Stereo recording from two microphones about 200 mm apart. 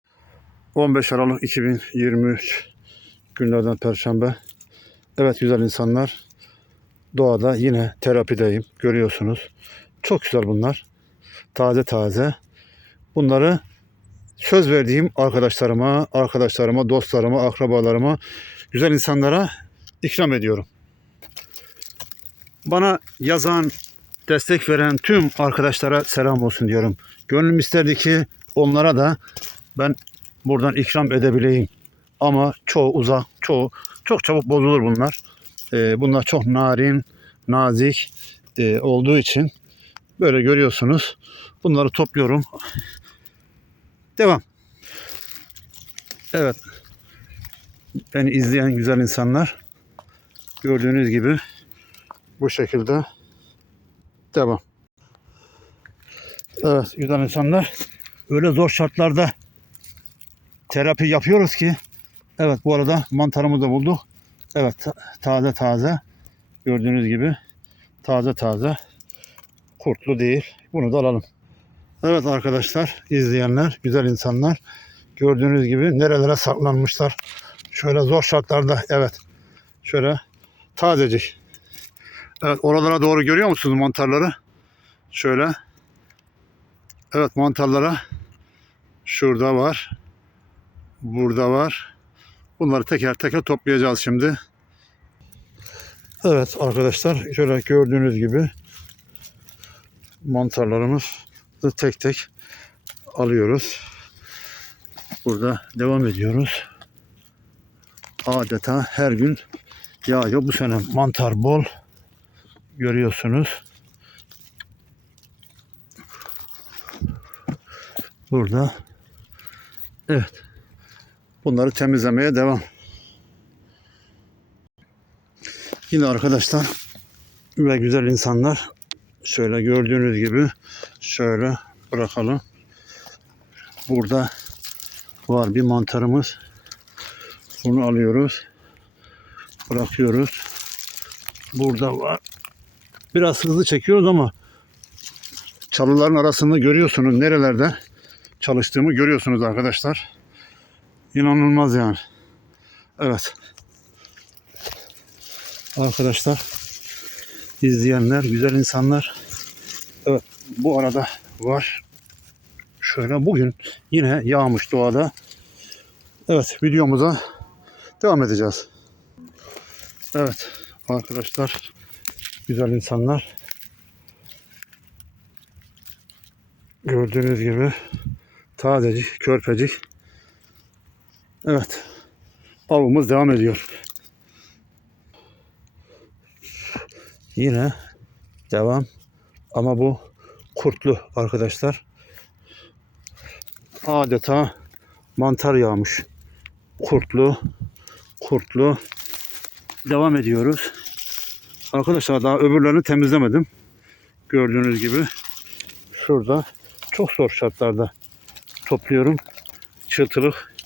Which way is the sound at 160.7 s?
15° right (ahead or behind).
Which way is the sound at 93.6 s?
5° right (ahead or behind).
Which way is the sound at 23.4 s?
10° right (ahead or behind).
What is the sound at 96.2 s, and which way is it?
Speech, 10° right (ahead or behind).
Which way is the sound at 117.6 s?
15° right (ahead or behind).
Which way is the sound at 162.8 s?
20° right (ahead or behind).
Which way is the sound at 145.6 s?
20° right (ahead or behind).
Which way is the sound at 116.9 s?
40° left (ahead or behind).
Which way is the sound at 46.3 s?
5° right (ahead or behind).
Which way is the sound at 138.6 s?
5° right (ahead or behind).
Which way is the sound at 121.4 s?
20° right (ahead or behind).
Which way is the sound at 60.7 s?
15° right (ahead or behind).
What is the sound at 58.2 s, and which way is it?
Speech, 10° right (ahead or behind).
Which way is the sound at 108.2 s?
5° right (ahead or behind).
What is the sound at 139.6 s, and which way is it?
Speech, 20° right (ahead or behind).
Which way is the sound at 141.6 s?
10° right (ahead or behind).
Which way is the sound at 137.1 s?
15° right (ahead or behind).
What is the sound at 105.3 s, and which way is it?
Speech, 10° right (ahead or behind).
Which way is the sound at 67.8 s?
15° right (ahead or behind).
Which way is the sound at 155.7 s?
35° right (ahead or behind).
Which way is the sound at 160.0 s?
30° right (ahead or behind).